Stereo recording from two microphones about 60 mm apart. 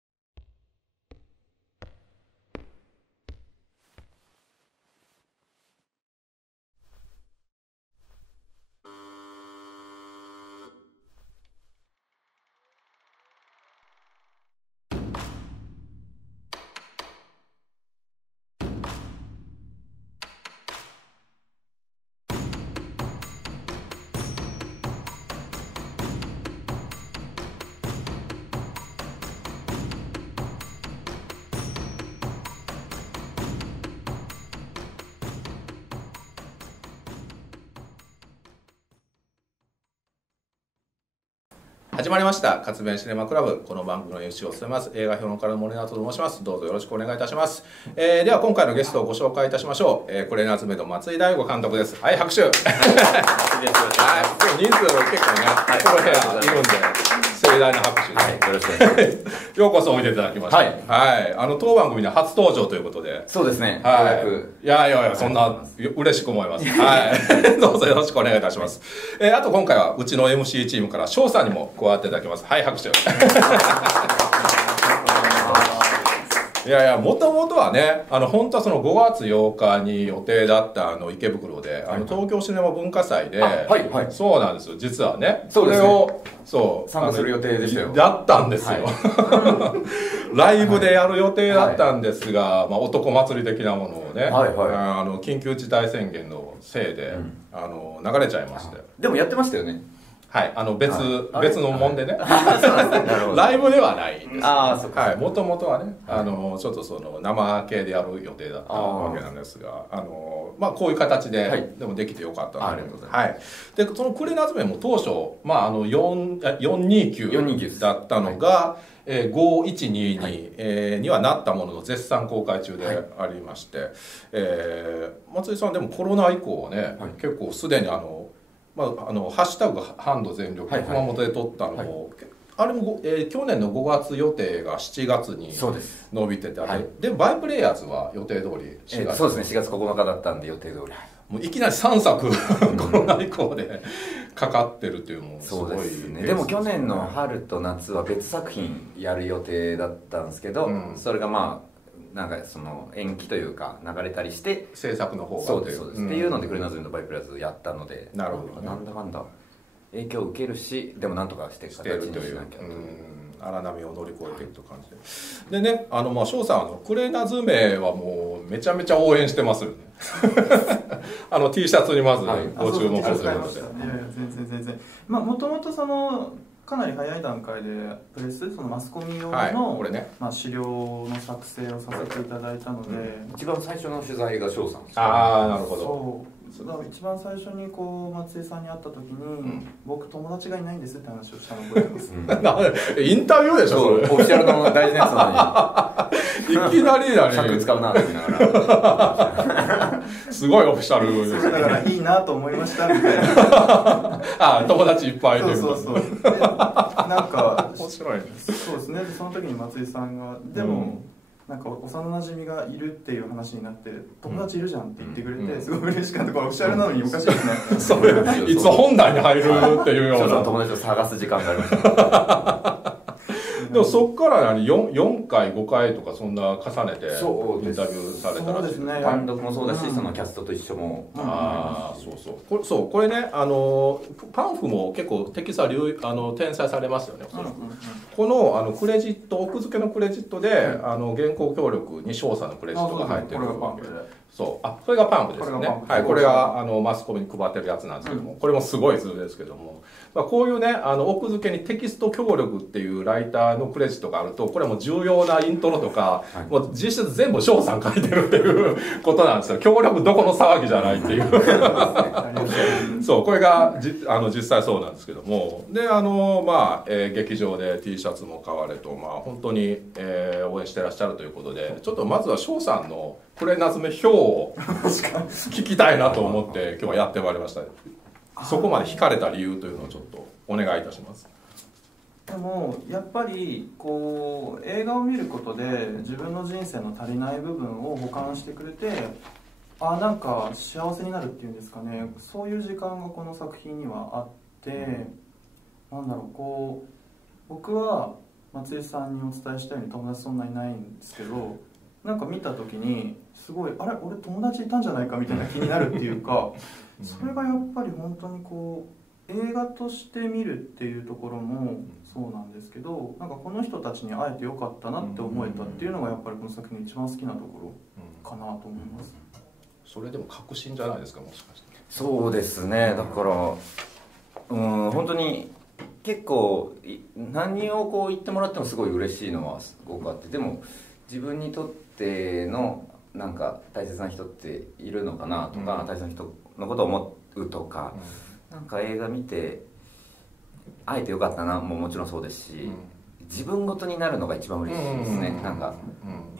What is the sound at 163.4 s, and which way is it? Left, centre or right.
Speech, centre.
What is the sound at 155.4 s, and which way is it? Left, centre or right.
Speech, left.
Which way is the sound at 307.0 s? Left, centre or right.
Left.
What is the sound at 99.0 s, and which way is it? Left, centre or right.
Speech, left.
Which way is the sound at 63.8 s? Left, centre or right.
Centre.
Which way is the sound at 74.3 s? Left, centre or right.
Right.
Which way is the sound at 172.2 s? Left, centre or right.
Left.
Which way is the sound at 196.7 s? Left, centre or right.
Centre.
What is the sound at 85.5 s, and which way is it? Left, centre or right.
Speech, left.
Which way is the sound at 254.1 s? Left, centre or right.
Centre.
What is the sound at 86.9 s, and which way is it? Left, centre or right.
A man's voice, left.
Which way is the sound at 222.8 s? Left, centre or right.
Centre.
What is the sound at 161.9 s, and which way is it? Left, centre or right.
Speech, left.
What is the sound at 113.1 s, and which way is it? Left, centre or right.
Speech, centre.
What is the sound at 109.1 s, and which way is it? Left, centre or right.
Speech, centre.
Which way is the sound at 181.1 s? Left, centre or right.
Centre.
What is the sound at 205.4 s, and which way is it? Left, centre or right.
A man's voice, left.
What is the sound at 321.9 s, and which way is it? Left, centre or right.
Speech, left.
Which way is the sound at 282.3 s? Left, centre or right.
Left.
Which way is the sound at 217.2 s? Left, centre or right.
Centre.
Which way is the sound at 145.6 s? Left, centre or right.
Left.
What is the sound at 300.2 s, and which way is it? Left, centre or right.
Speech, left.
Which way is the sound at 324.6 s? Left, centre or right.
Left.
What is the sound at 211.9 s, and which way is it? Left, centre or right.
Speech, left.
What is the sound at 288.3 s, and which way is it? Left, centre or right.
Speech, left.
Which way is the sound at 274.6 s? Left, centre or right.
Left.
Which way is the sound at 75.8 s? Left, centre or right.
Right.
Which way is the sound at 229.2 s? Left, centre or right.
Left.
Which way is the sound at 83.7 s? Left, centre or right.
Left.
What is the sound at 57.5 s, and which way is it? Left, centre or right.
Speech, centre.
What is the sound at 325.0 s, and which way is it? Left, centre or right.
Speech, left.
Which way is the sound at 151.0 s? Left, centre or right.
Left.